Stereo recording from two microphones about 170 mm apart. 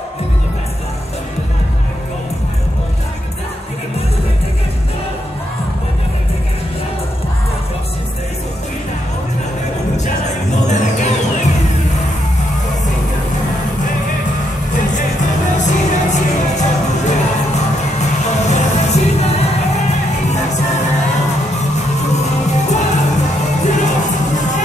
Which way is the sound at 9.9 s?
45° left (ahead or behind).